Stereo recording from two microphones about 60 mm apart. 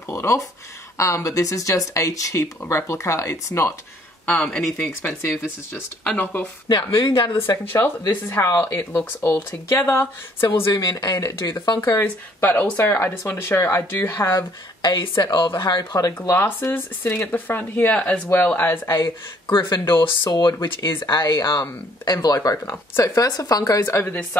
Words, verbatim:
pull it off. Um, but this is just a cheap replica. It's not um, anything expensive. This is just a knockoff. Now, moving down to the second shelf, this is how it looks all together. So we'll zoom in and do the Funkos. But also, I just wanted to show, I do have a set of Harry Potter glasses sitting at the front here, as well as a Gryffindor sword, which is a um, envelope opener. So first for Funkos over this side,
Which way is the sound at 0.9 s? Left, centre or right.
Left.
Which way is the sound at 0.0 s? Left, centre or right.
Left.